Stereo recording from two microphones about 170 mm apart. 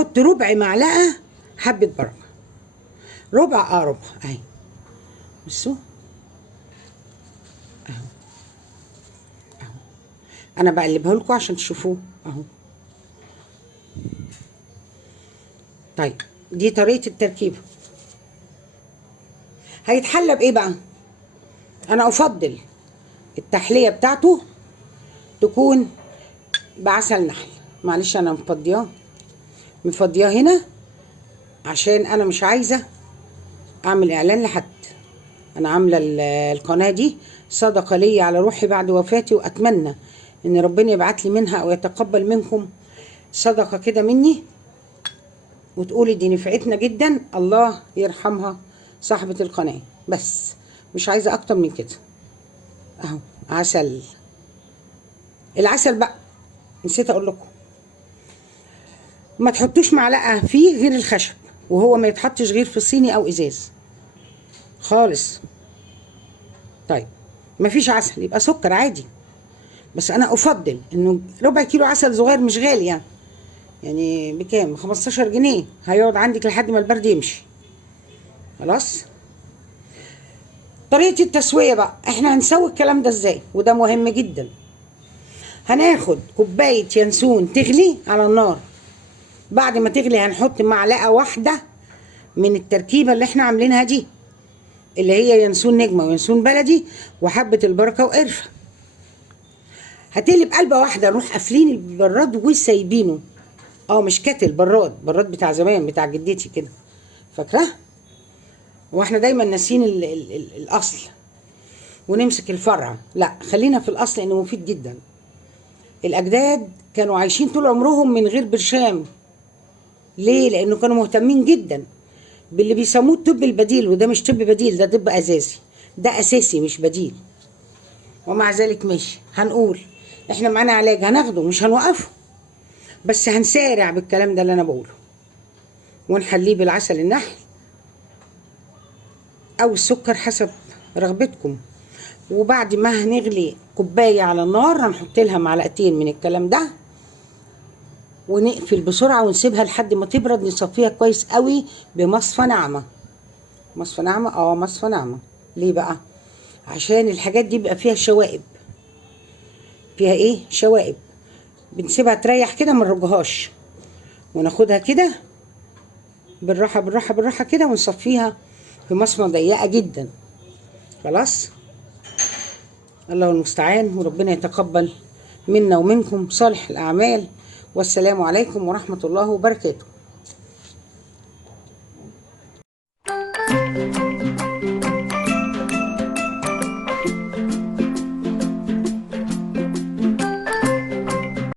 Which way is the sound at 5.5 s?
45° right (ahead or behind).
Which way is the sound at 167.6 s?
40° right (ahead or behind).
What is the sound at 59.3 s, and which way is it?
Speech, 45° right (ahead or behind).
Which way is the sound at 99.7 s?
50° right (ahead or behind).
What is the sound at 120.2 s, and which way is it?
Speech, 40° right (ahead or behind).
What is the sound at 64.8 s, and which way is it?
Speech, 50° right (ahead or behind).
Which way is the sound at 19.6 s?
50° right (ahead or behind).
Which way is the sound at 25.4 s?
40° right (ahead or behind).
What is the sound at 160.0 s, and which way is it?
Speech, 40° right (ahead or behind).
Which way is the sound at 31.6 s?
40° right (ahead or behind).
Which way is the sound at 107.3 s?
25° right (ahead or behind).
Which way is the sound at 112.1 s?
50° right (ahead or behind).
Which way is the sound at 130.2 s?
55° right (ahead or behind).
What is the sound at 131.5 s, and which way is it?
Speech, 50° right (ahead or behind).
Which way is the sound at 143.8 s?
45° right (ahead or behind).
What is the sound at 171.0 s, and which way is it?
Speech, 55° right (ahead or behind).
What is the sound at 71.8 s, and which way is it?
Speech, 45° right (ahead or behind).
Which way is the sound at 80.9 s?
35° right (ahead or behind).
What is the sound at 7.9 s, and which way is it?
Speech, 45° right (ahead or behind).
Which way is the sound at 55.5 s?
40° right (ahead or behind).